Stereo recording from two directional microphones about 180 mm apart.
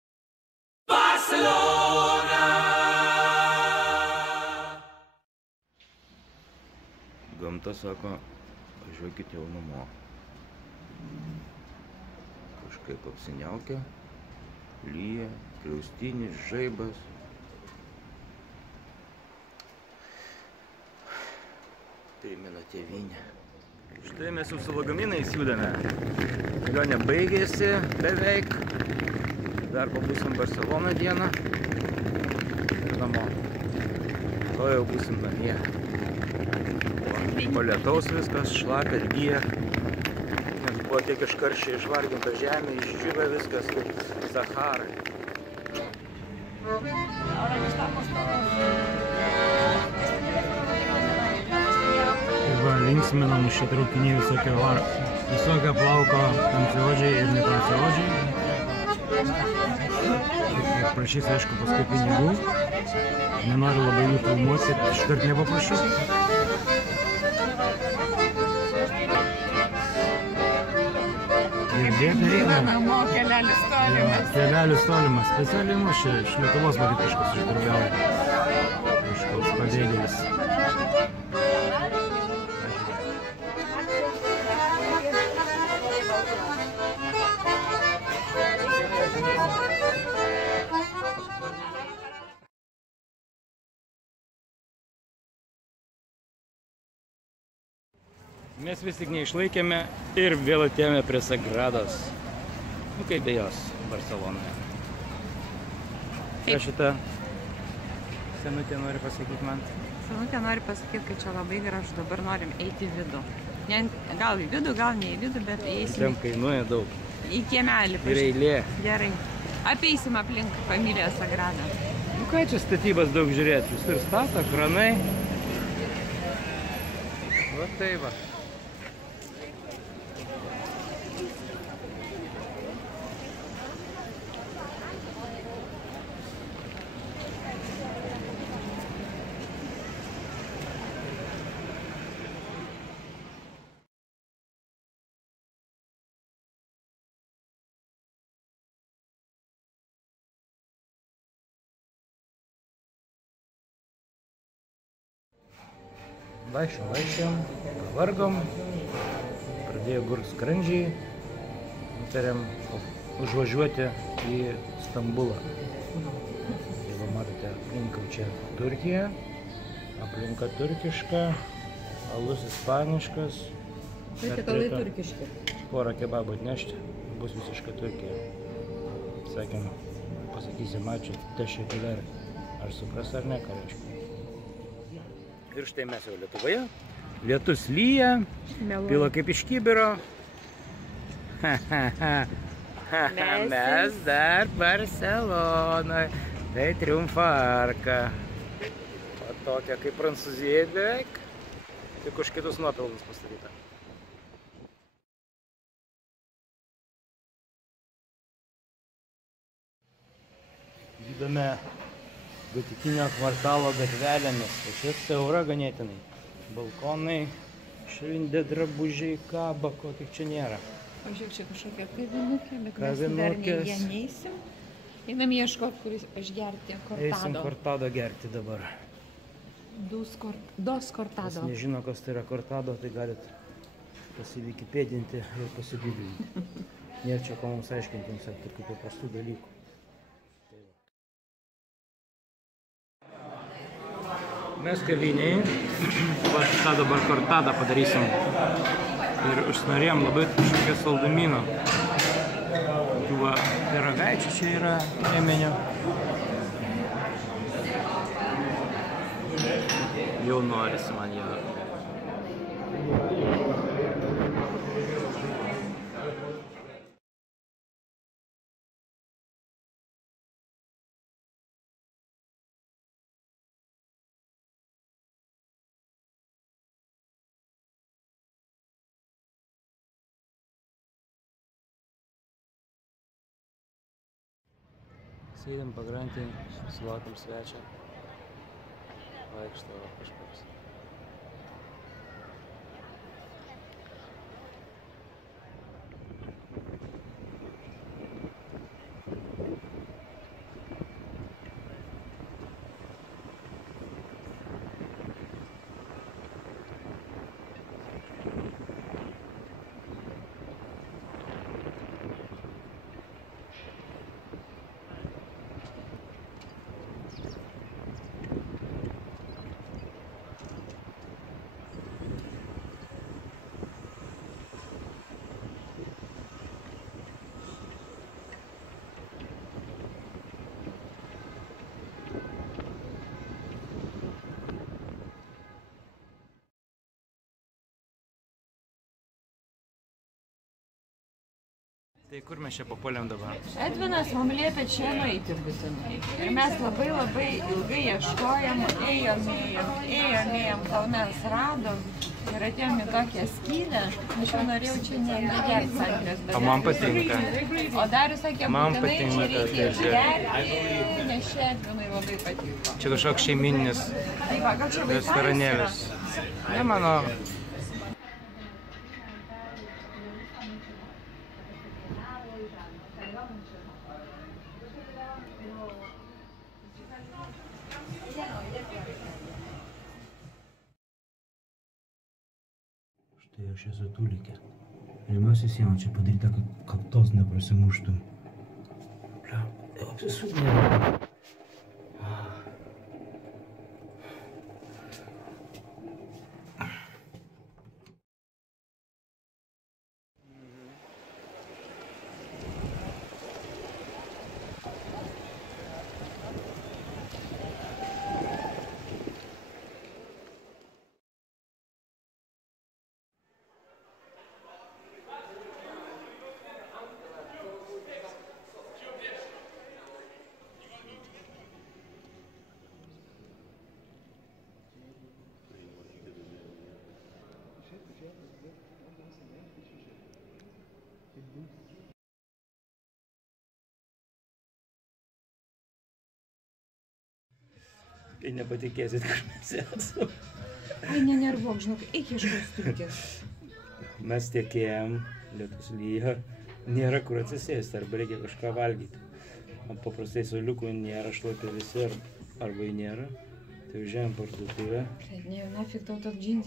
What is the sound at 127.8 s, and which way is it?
Speech, 10° left (ahead or behind).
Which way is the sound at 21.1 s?
15° right (ahead or behind).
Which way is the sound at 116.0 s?
Centre (ahead or behind).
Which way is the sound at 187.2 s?
15° left (ahead or behind).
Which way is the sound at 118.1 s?
Centre (ahead or behind).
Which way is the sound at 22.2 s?
15° right (ahead or behind).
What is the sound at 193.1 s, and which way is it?
Speech, 15° right (ahead or behind).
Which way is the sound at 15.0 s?
15° right (ahead or behind).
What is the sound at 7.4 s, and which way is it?
Speech, 10° right (ahead or behind).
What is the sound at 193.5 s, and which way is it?
Speech, 10° left (ahead or behind).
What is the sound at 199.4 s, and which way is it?
Speech, 15° left (ahead or behind).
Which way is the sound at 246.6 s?
Centre (ahead or behind).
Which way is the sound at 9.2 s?
15° right (ahead or behind).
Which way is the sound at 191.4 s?
15° left (ahead or behind).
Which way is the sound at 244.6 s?
Centre (ahead or behind).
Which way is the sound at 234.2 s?
15° right (ahead or behind).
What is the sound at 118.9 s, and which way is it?
Speech, 20° left (ahead or behind).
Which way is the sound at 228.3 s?
15° right (ahead or behind).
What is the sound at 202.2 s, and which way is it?
Speech, 15° left (ahead or behind).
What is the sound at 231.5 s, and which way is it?
Speech, 15° right (ahead or behind).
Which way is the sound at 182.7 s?
Centre (ahead or behind).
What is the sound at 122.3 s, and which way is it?
Speech, 5° right (ahead or behind).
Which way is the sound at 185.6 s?
15° left (ahead or behind).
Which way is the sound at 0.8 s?
Centre (ahead or behind).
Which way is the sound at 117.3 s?
20° left (ahead or behind).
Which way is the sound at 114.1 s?
20° left (ahead or behind).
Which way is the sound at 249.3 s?
5° left (ahead or behind).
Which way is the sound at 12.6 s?
15° right (ahead or behind).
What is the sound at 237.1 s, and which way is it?
Speech, 15° right (ahead or behind).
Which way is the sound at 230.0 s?
25° left (ahead or behind).